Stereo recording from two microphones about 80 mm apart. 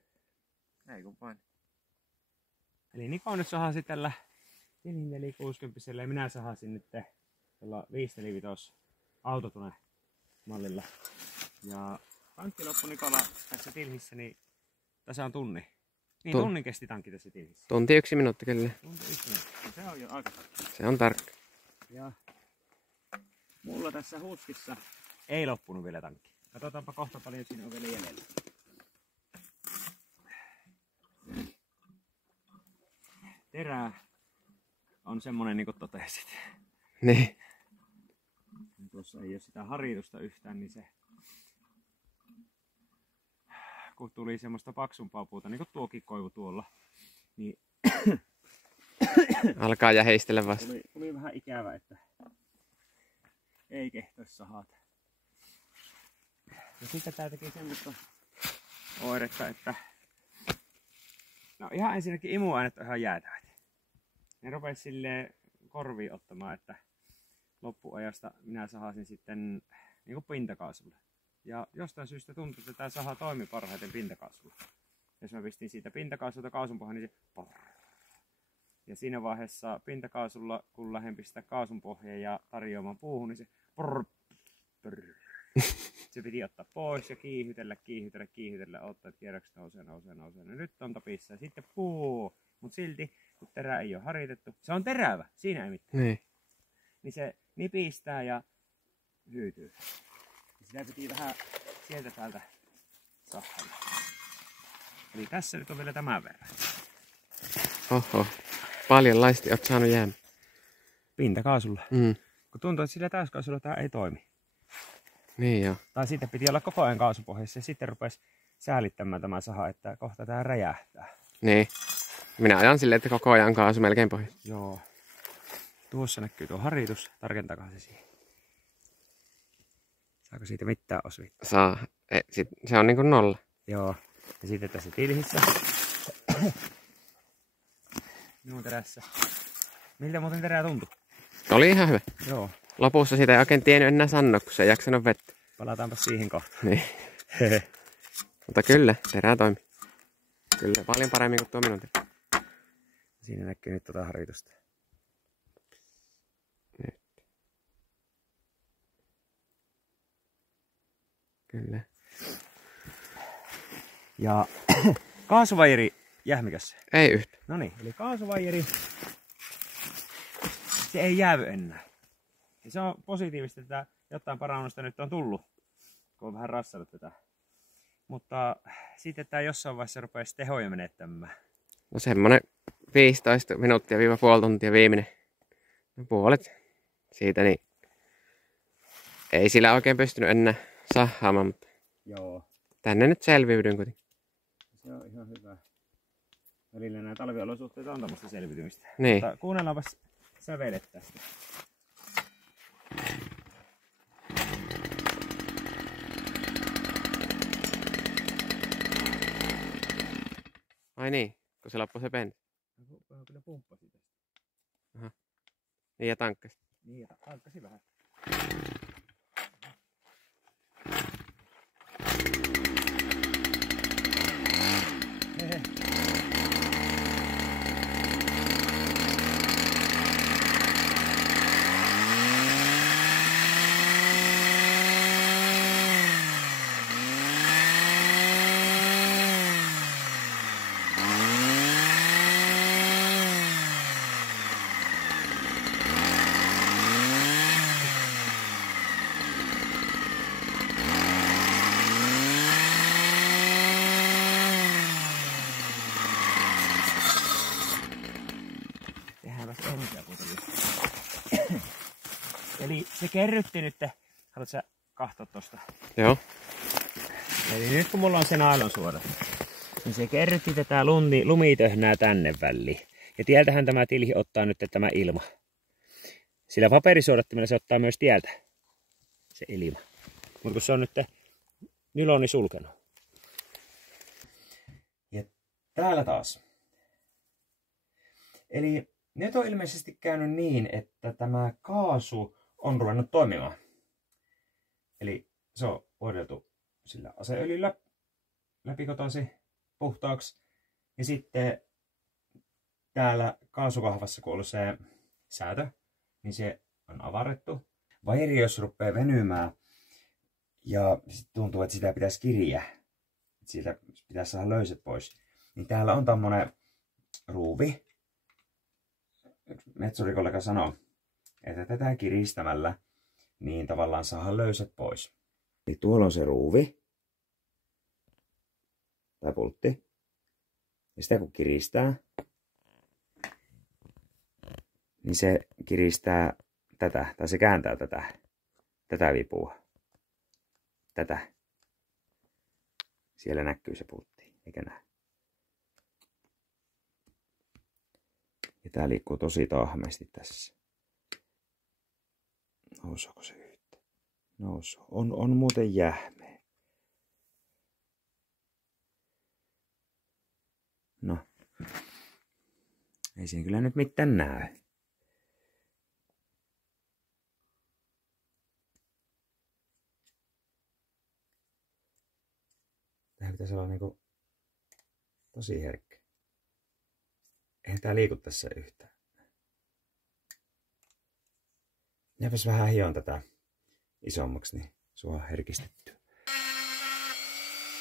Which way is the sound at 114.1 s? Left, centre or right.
Centre.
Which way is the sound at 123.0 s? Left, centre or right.
Centre.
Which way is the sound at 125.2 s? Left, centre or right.
Centre.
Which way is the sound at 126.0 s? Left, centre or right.
Centre.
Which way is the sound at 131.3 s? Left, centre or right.
Centre.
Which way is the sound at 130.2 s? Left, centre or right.
Centre.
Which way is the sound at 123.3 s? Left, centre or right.
Centre.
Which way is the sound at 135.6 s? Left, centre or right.
Centre.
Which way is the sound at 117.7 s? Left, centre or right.
Centre.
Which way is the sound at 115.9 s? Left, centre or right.
Centre.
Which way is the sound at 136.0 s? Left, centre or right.
Centre.